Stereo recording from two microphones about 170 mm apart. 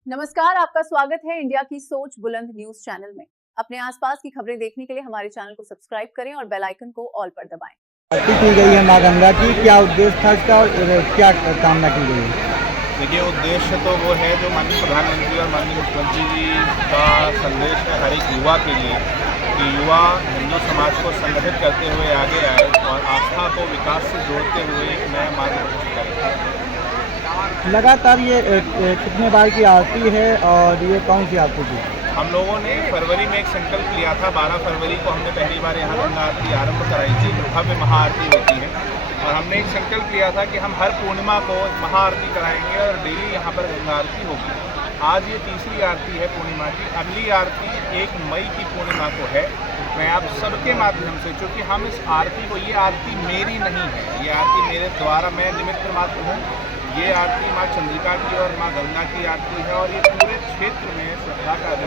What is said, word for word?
नमस्कार, आपका स्वागत है इंडिया की सोच बुलंद न्यूज चैनल में। अपने आसपास की खबरें देखने के लिए हमारे चैनल को सब्सक्राइब करें और बेल आइकन को ऑल पर दबाएं। आरती की गई है मां गंगा की, क्या उद्देश्य था इसका और क्या कामना की गई है? देखिए, उद्देश्य तो वो है जो माननीय प्रधानमंत्री और माननीय मुख्यमंत्री जी का संदेश है हर एक युवा के लिए कि युवा हिंदू समाज को संगठित करते हुए आगे आए और आस्था को विकास से जोड़ते हुए एक नया मार्ग प्रशस्त करें। लगातार ये कितने बार की आरती है और ये कौन सी आरती थी? हम लोगों ने फरवरी में एक संकल्प लिया था। बारह फरवरी को हमने पहली बार यहाँ गंगा आरती आरंभ कराई थी, भव्य महाआरती होती है, और हमने एक संकल्प लिया था कि हम हर पूर्णिमा को महाआरती कराएंगे और डेली यहाँ पर गंगा आरती होगी। आज ये तीसरी आरती है पूर्णिमा की। अगली आरती एक मई की पूर्णिमा को है। मैं आप सबके माध्यम से, चूँकि हम इस आरती को, ये आरती मेरी नहीं है, ये आरती मेरे द्वारा, मैं निमित्त मात्र हूँ। ये आरती माँ चंद्रिका की और माँ गंगा की आरती है और ये पूरे क्षेत्र में श्रद्धा का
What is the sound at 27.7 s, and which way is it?
Speech, 40° right (ahead or behind).